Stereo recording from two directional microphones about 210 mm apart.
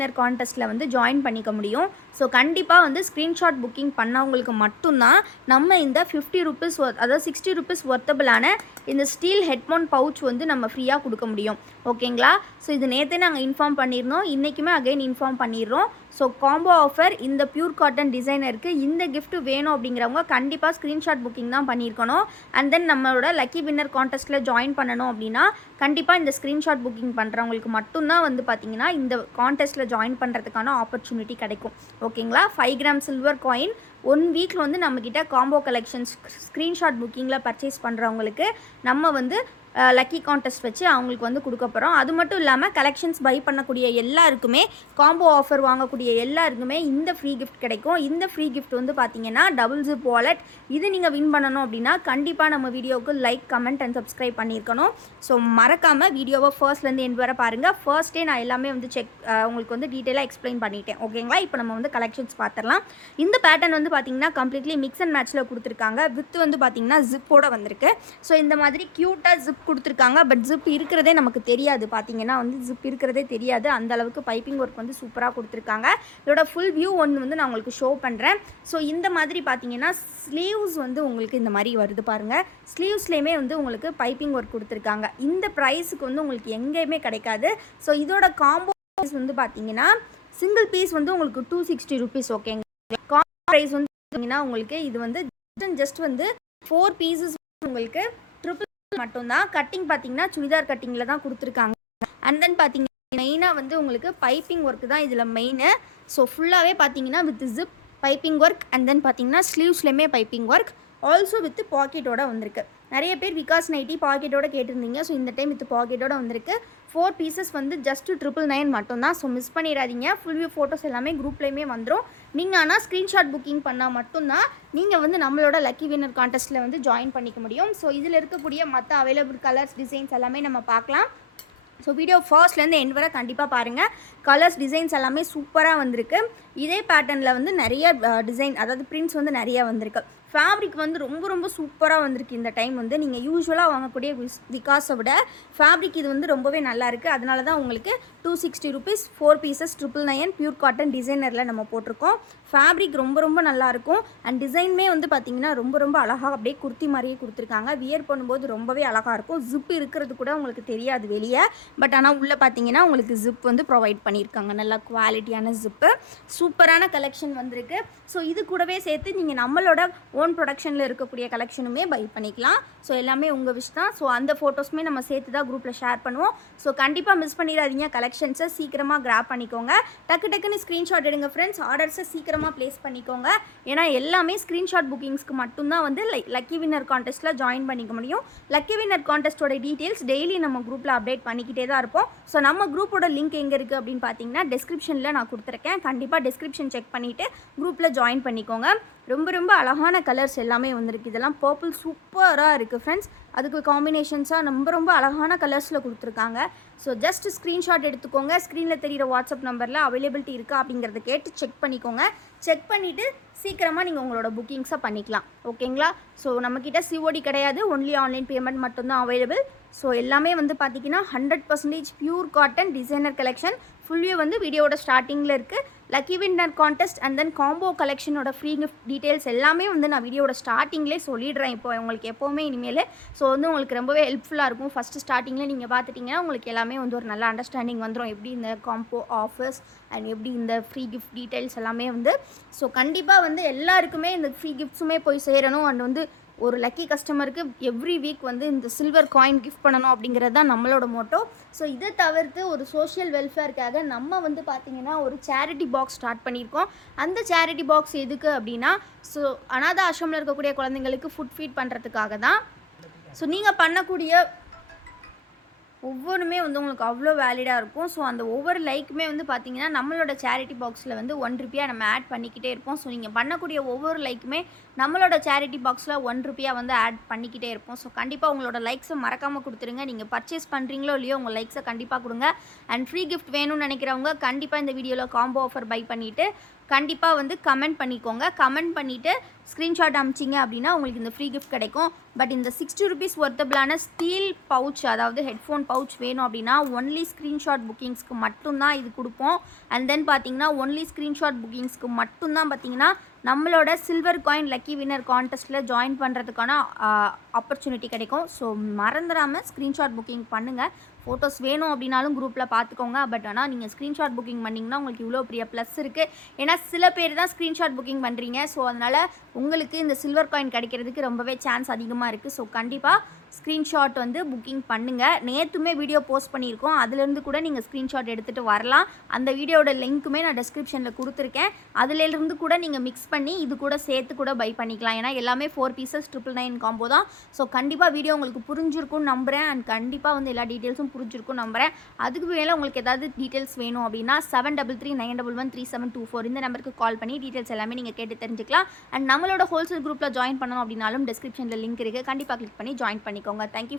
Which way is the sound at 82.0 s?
15° left (ahead or behind).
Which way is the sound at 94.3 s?
5° left (ahead or behind).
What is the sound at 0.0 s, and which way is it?
A woman's voice, 10° left (ahead or behind).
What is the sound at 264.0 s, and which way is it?
Speech, 10° left (ahead or behind).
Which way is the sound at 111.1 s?
20° left (ahead or behind).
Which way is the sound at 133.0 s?
15° left (ahead or behind).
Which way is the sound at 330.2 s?
10° left (ahead or behind).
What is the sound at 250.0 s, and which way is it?
A woman's voice, 20° left (ahead or behind).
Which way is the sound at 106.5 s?
25° left (ahead or behind).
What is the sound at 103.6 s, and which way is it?
A woman's voice, 50° left (ahead or behind).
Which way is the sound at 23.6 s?
5° left (ahead or behind).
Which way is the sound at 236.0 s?
5° left (ahead or behind).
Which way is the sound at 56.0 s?
20° left (ahead or behind).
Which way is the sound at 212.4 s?
15° left (ahead or behind).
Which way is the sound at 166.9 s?
20° left (ahead or behind).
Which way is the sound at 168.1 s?
10° right (ahead or behind).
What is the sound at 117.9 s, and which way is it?
A woman's voice, 5° left (ahead or behind).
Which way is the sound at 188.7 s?
10° left (ahead or behind).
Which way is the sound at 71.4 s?
15° left (ahead or behind).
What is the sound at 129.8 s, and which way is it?
A woman's voice, 55° left (ahead or behind).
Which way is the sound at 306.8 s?
10° left (ahead or behind).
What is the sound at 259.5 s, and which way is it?
A woman's voice, centre (ahead or behind).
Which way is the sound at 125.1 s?
15° left (ahead or behind).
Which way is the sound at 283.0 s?
5° left (ahead or behind).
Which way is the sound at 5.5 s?
15° left (ahead or behind).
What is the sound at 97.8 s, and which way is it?
A woman's voice, 10° left (ahead or behind).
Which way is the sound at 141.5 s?
10° left (ahead or behind).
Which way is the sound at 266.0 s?
10° left (ahead or behind).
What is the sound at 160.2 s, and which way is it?
A woman's voice, 5° left (ahead or behind).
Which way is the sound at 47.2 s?
10° left (ahead or behind).